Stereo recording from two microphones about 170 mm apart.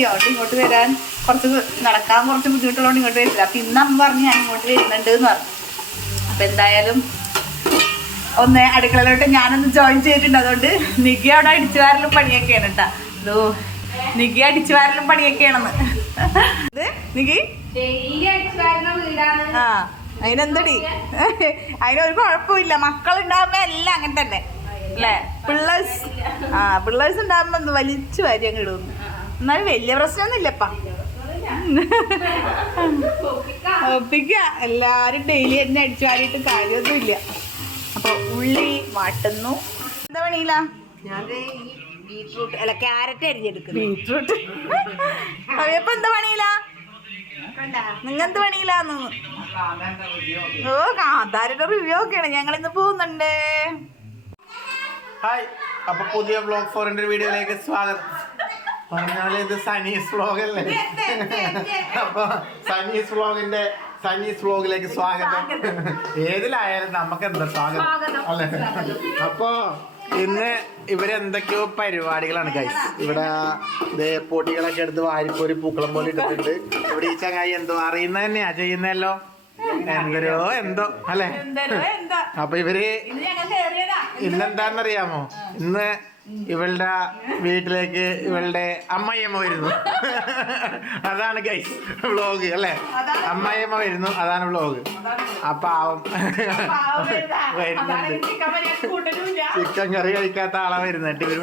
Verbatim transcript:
അതുകൊണ്ട് ഇങ്ങോട്ട് വരാൻ കുറച്ച് നടക്കാൻ കുറച്ച് ബുദ്ധിമുട്ടുള്ളതുകൊണ്ട് ഇങ്ങോട്ട് വരില്ല. അപ്പം ഇന്ന് അമ്മ പറഞ്ഞ് ഞാൻ ഇങ്ങോട്ട് വരുന്നുണ്ട് എന്ന് പറഞ്ഞു. അപ്പം എന്തായാലും ഒന്ന് അടുക്കളയിലോട്ട് ഞാനൊന്ന് ജോയിൻ ചെയ്തിട്ടുണ്ട്. അതുകൊണ്ട് നിഗി അവിടെ അടിച്ചു വാരലും പണിയൊക്കെയാണ് കേട്ടോ. അതോ നിഗി അടിച്ചു വാരലും പണിയൊക്കെയാണെന്ന് ഇത് നിഗി ആ അതിനെന്തടി അതിനൊരു കുഴപ്പമില്ല. മക്കളുണ്ടാകുമ്പോ എല്ലാം അങ്ങനെ തന്നെ അല്ലേ. പിള്ളേഴ്സ് ആ പിള്ളേഴ്സ് ഉണ്ടാകുമ്പോ എന്ത് വലിച്ചു വാരി അങ്ങ് ഇടുന്നു. എന്നാലും വലിയ പ്രശ്നമൊന്നും ഇല്ലപ്പാ. ഒപ്പിക്ക എല്ലാരും ഡെയിലി തന്നെ അടിച്ചു വാരിയിട്ട് കാര്യമൊന്നും ഇല്ല. അപ്പൊ ഉള്ളി വാട്ടുന്നു. എന്താ പണിയില്ല? ബീട്രൂട്ട് അല്ല ക്യാരറ്റ് അരിഞ്ഞെടുക്കുന്നു. ബീട്രൂട്ട് അവയപ്പോ എന്താ പണിയില്ല? നിങ്ങെന്ത് പണിയില്ലാന്ന്? ഓ കാന്താരുടെ റിവ്യൂ ഒക്കെയാണ്. ഞങ്ങൾ ഇന്ന് പോകുന്നുണ്ട്. ഹായ്, അപ്പൊ പുതിയ വ്ലോഗ് ഫോറിന്റെ വീഡിയോയിലേക്ക് സ്വാഗതം. പറഞ്ഞാല് ഇത് സനീസ് വ്ലോഗ് അല്ലേ? അപ്പൊ സനീസ് വ്ലോഗിന്റെ സനീസ് വ്ലോഗിലേക്ക് സ്വാഗതം. ഏതിലായാലും നമുക്ക് എന്താ സ്വാഗതം അല്ലേ? അപ്പൊ ഇന്ന് ഇവരെന്തൊക്കെയോ പരിപാടികളാണ് ഗൈസ്. ഇവിടെ പൊടികളൊക്കെ എടുത്ത് വാരിപ്പോരി പൂക്കളം പോലെ ഇട്ടിട്ടുണ്ട്. ഇവിടെ ഈ ചങ്ങായി എന്തോ അറിയുന്ന തന്നെയാ ചെയ്യുന്നല്ലോ. എന്തോ എന്തോ അല്ലെ? അപ്പൊ ഇവര് ഇന്നെന്താന്നറിയാമോ? ഇന്ന് ഇവളുടെ വീട്ടിലേക്ക് ഇവളുടെ അമ്മായിയമ്മ വരുന്നു. അതാണ് ഗൈസ് വ്ളോഗ് അല്ലെ? അമ്മായിയമ്മ വരുന്നു, അതാണ് വ്ളോഗ്. ആ പാവം വരുന്നുണ്ട്. ചിക്കൻ കറി കഴിക്കാത്ത ആളാ വരുന്നുണ്ട്.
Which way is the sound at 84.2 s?
5° left (ahead or behind).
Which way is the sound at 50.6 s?
10° left (ahead or behind).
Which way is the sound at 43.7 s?
20° left (ahead or behind).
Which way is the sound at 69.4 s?
40° left (ahead or behind).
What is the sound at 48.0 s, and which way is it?
A woman's voice, 10° left (ahead or behind).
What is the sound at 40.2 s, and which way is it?
Speech, 10° left (ahead or behind).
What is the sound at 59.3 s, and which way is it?
A man's voice, 5° left (ahead or behind).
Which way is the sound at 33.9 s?
40° left (ahead or behind).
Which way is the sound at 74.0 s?
5° left (ahead or behind).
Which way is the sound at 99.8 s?
5° left (ahead or behind).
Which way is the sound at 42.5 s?
55° left (ahead or behind).